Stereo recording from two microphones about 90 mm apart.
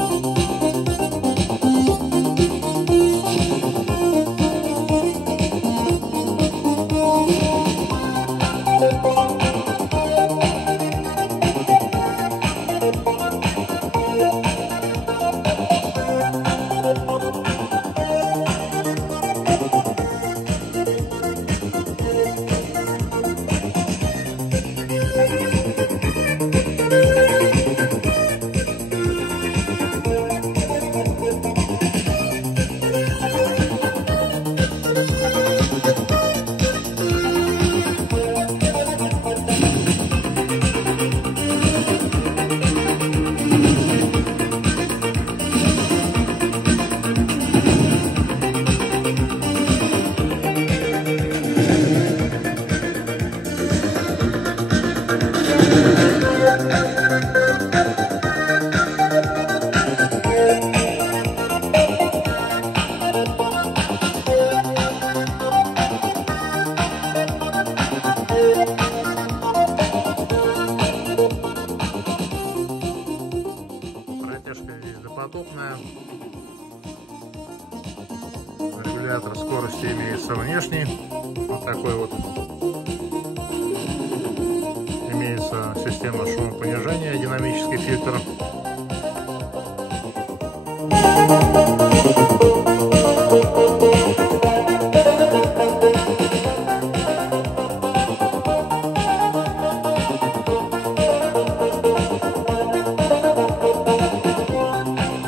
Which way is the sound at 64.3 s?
15° left (ahead or behind).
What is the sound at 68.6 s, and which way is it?
Music, 5° right (ahead or behind).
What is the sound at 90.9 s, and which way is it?
Music, centre (ahead or behind).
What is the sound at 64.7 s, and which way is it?
Music, centre (ahead or behind).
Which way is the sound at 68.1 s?
10° left (ahead or behind).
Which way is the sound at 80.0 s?
35° right (ahead or behind).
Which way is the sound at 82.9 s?
5° left (ahead or behind).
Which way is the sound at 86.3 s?
30° right (ahead or behind).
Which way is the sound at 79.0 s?
45° right (ahead or behind).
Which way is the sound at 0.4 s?
Centre (ahead or behind).